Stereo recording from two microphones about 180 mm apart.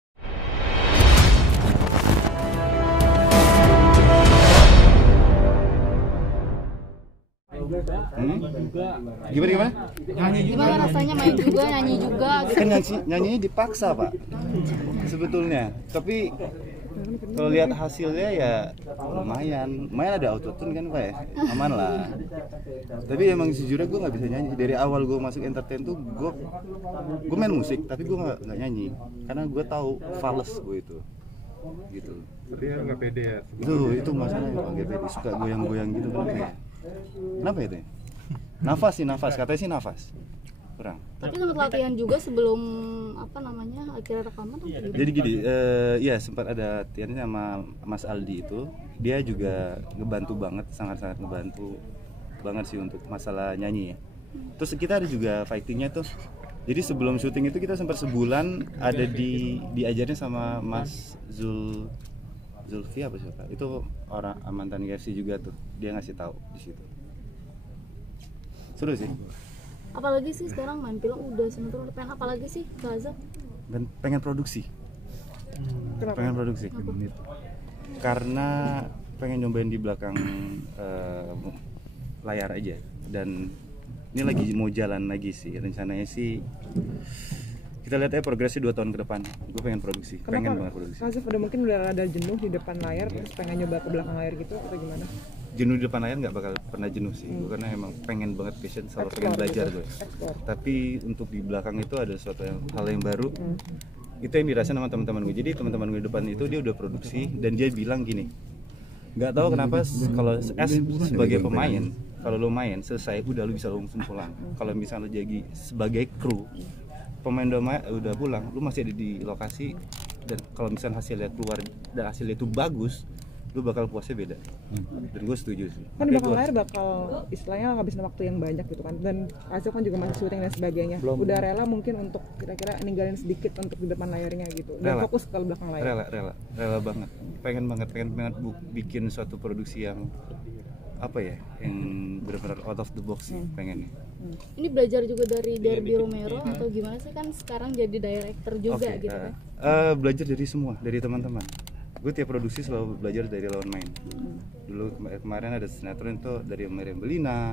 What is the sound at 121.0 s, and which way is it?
Speech, 25° right (ahead or behind).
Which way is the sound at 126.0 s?
60° left (ahead or behind).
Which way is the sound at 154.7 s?
10° right (ahead or behind).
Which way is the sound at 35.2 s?
10° right (ahead or behind).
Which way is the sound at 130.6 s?
50° left (ahead or behind).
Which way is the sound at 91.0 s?
60° left (ahead or behind).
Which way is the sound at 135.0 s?
65° left (ahead or behind).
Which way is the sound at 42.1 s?
25° right (ahead or behind).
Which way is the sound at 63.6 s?
10° right (ahead or behind).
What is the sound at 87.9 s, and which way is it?
Speech, 10° right (ahead or behind).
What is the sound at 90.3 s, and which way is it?
Speech, 50° left (ahead or behind).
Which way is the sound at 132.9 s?
60° left (ahead or behind).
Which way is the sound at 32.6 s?
75° right (ahead or behind).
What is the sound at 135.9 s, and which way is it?
Speech, 5° right (ahead or behind).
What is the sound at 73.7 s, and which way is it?
Speech, 15° right (ahead or behind).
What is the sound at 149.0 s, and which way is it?
Speech, 10° right (ahead or behind).